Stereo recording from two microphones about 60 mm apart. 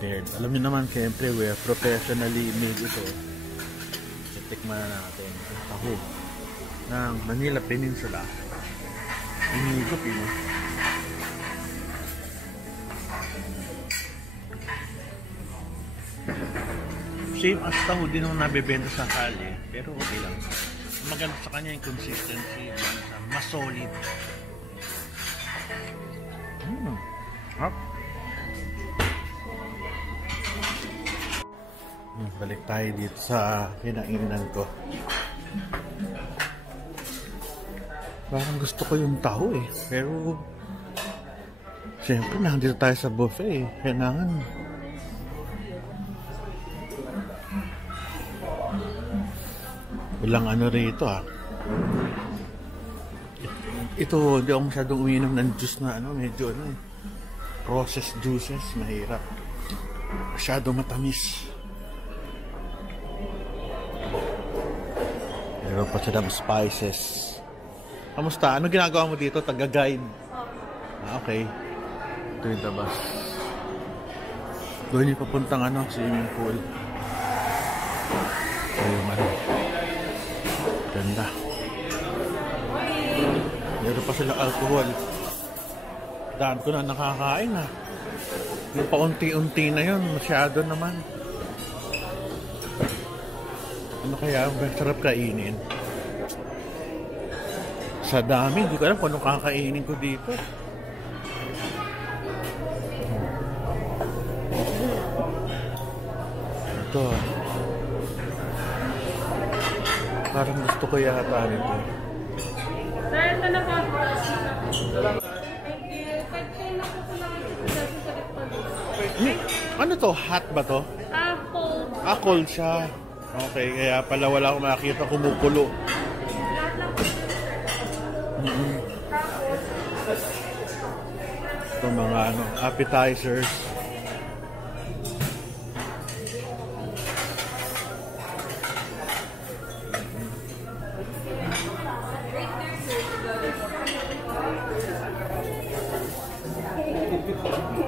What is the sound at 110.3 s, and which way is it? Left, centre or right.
Speech, right.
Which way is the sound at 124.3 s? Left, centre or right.
Centre.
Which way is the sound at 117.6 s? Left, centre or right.
Centre.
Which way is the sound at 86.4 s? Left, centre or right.
Right.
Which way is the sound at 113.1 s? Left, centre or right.
Centre.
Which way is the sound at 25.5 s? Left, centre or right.
Centre.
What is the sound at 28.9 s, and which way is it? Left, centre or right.
Music, centre.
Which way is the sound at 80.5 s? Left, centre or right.
Centre.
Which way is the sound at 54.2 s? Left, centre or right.
Centre.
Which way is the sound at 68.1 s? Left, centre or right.
Centre.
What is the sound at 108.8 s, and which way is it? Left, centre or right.
Cutlery, centre.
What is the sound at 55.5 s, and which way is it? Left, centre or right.
Speech, centre.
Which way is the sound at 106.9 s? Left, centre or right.
Centre.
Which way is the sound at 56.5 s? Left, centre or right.
Centre.